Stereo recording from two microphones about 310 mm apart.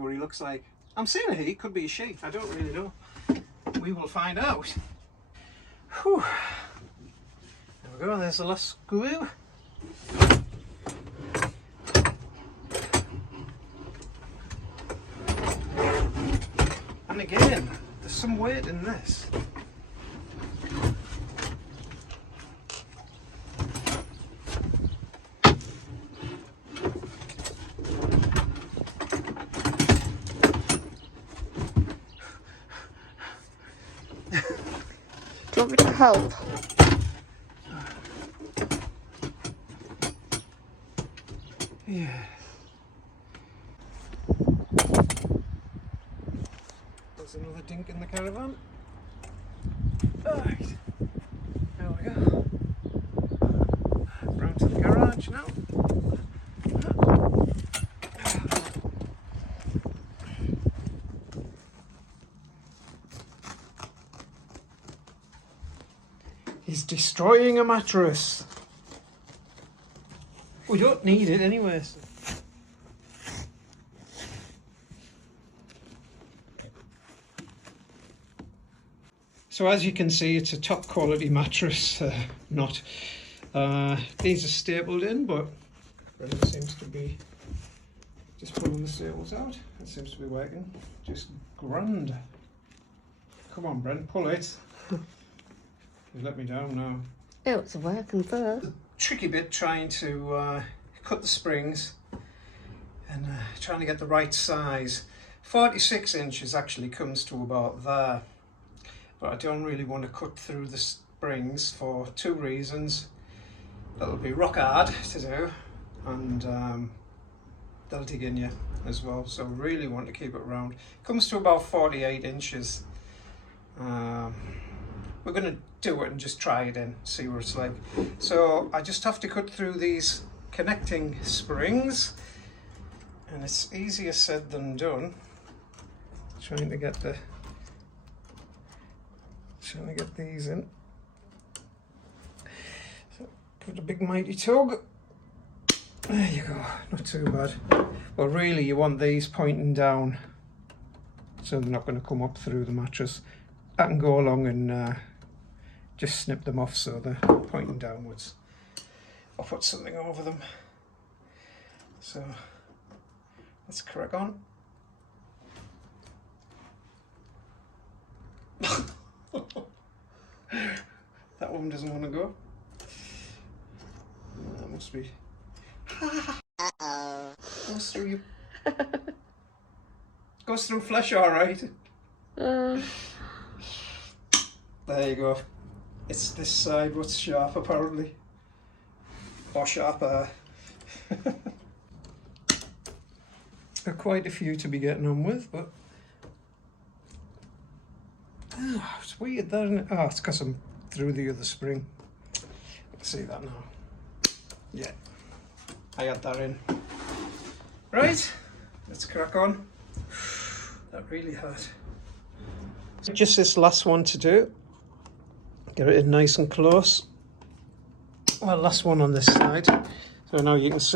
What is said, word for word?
what he looks like. I'm seeing a he, could be a she, I don't really know. We will find out. Whew. There we go, there's the last screw. And again, there's some weight in this. Do you want me to help? Yeah. There's another dink in the caravan. Alright. There we go. Round to the garage now. He's destroying a mattress. We don't need it anyways. So as you can see, it's a top quality mattress. Uh, not uh, these are stapled in, but it seems to be just pulling the staples out. It seems to be working just grand. Come on, Brent, pull it. You let me down now. Oh, it's working first. The tricky bit trying to uh, cut the springs and uh, trying to get the right size. forty-six inches actually comes to about there, but I don't really want to cut through the springs for two reasons. That'll be rock hard to do, and um, they'll dig in you as well, so really want to keep it round. Comes to about forty-eight inches. Um, we're going to do it and just try it in, see what it's like. So I just have to cut through these connecting springs, and it's easier said than done. Trying to get the trying to get these in. So put a big mighty tug. There you go, not too bad. Well, really you want these pointing down so they're not going to come up through the mattress. I can go along and uh, just snip them off so they're pointing downwards. I'll put something over them. So let's crack on. That one doesn't want to go. That must be. Uh-oh. Goes through you. Goes through flesh, all right. Uh. There you go. It's this side what's sharp apparently, or sharper. Got quite a few to be getting on with, but oh, it's weird there, isn't it? Oh, it's because I'm through the other spring. I can see that now. Yeah, I had that in. Right, let's crack on. That really hurt. Just this last one to do. Get it in nice and close. Well, last one on this side. So now you can see.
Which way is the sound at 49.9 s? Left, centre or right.
Centre.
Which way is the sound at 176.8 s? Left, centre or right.
Centre.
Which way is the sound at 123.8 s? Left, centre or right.
Centre.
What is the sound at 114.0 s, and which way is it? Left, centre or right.
Speech, centre.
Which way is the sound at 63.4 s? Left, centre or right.
Centre.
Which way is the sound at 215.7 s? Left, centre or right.
Right.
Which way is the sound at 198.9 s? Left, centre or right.
Centre.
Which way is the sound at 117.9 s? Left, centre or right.
Centre.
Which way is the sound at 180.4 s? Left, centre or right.
Centre.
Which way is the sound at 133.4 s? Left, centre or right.
Centre.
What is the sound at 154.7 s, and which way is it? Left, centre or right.
Speech, centre.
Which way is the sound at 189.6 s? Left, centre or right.
Centre.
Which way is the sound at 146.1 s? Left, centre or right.
Centre.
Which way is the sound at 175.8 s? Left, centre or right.
Centre.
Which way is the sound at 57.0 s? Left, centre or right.
Centre.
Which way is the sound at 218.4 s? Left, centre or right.
Centre.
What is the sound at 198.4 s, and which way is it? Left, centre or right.
Vehicle, centre.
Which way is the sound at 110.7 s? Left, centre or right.
Left.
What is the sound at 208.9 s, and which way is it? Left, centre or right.
Speech, centre.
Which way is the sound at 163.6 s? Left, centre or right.
Centre.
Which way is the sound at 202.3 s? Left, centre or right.
Centre.